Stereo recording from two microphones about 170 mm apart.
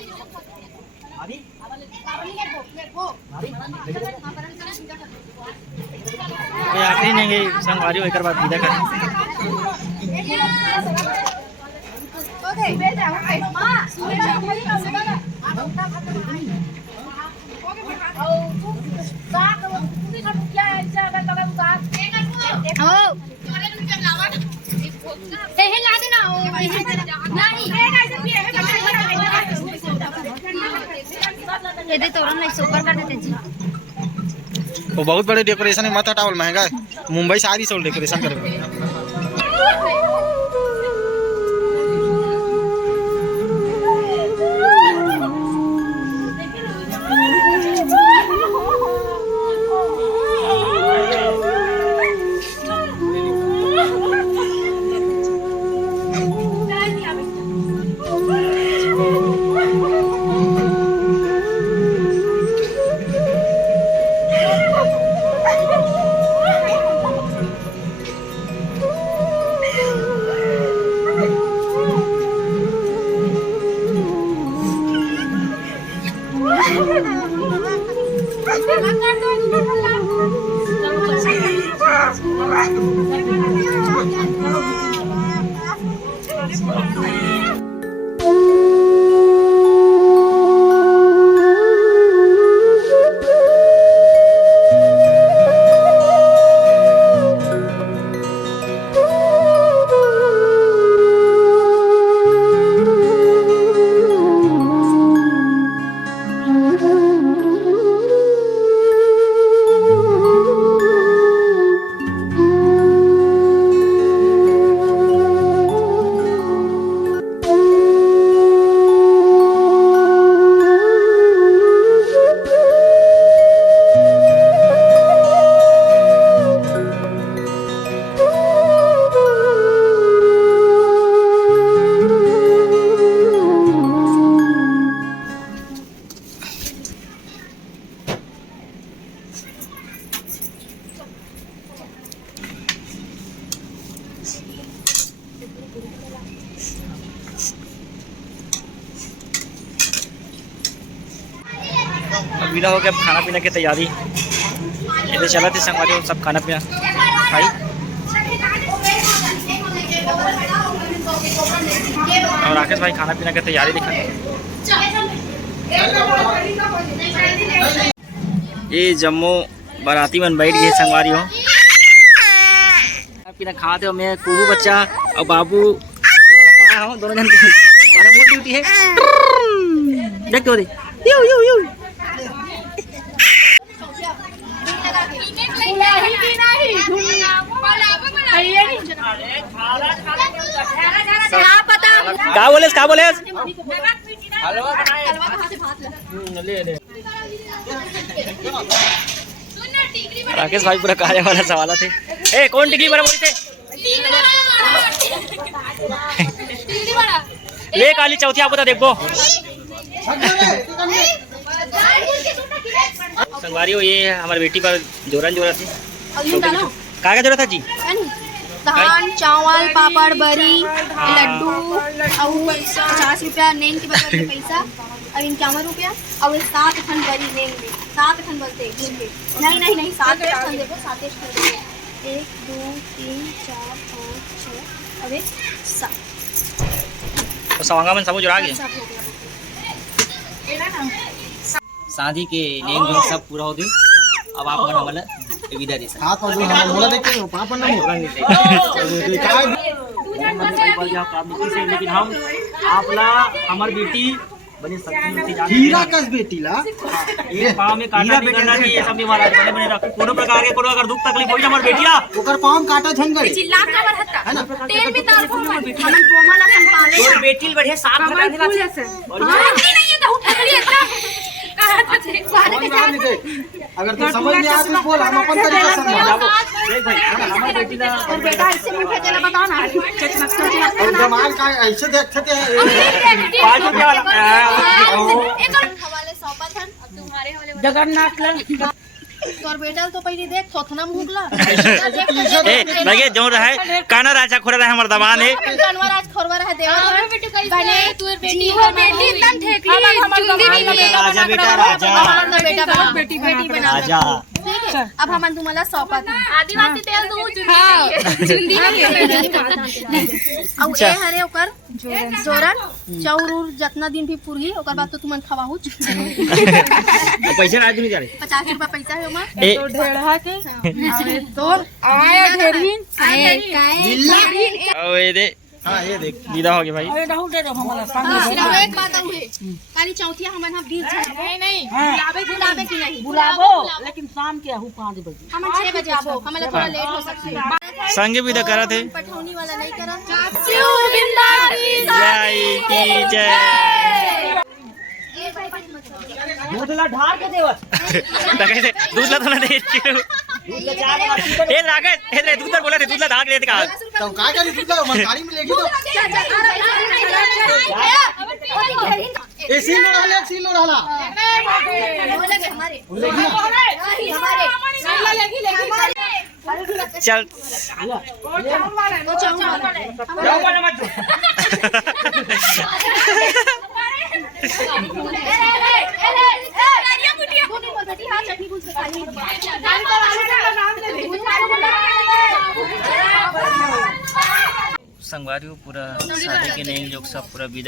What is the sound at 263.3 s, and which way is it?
A woman's voice, 10° right (ahead or behind).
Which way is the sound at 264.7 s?
5° left (ahead or behind).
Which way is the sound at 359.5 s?
70° right (ahead or behind).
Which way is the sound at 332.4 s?
5° right (ahead or behind).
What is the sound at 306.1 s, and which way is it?
A woman's voice, 80° right.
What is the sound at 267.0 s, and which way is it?
A woman's voice, 5° left (ahead or behind).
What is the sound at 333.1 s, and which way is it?
A woman's voice, 15° left (ahead or behind).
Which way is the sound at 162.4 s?
Centre (ahead or behind).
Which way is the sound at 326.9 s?
25° left (ahead or behind).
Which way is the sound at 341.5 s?
5° left (ahead or behind).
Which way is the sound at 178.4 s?
Centre (ahead or behind).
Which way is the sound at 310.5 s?
Centre (ahead or behind).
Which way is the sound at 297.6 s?
5° left (ahead or behind).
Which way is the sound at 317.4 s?
80° right.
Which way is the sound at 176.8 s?
5° left (ahead or behind).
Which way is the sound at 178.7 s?
25° right (ahead or behind).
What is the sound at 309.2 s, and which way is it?
A woman's voice, 45° right (ahead or behind).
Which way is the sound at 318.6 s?
Centre (ahead or behind).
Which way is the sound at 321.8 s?
45° right (ahead or behind).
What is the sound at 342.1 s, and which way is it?
Music, 5° left (ahead or behind).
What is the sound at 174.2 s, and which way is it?
A child's voice, 20° right (ahead or behind).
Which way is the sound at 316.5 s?
45° left (ahead or behind).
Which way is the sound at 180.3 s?
10° left (ahead or behind).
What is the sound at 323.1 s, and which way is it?
A child's voice, 70° left (ahead or behind).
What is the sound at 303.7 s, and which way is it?
Speech, 15° right (ahead or behind).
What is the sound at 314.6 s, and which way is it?
Speech, 20° right (ahead or behind).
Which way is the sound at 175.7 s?
15° right (ahead or behind).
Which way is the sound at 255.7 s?
25° left (ahead or behind).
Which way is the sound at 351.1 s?
Centre (ahead or behind).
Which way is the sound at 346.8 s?
40° right (ahead or behind).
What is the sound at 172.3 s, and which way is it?
Baby cry, 35° right (ahead or behind).